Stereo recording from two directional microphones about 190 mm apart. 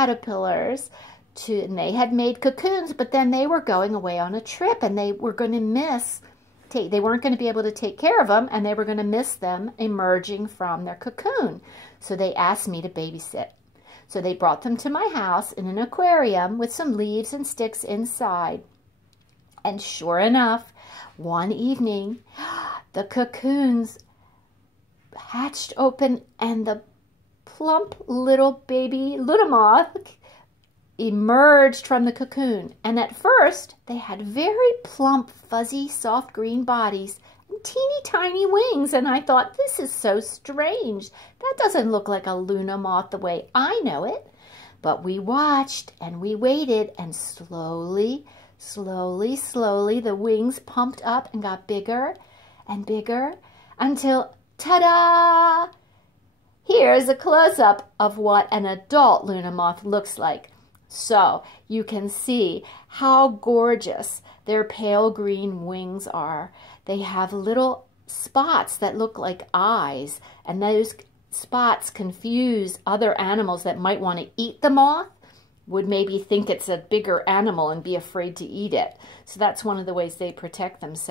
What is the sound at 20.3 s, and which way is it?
Speech, 20° left (ahead or behind).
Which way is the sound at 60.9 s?
20° left (ahead or behind).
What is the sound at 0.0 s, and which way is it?
A woman's voice, 20° left (ahead or behind).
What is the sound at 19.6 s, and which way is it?
A woman's voice, 20° left (ahead or behind).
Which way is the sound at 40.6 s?
20° left (ahead or behind).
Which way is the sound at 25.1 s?
20° left (ahead or behind).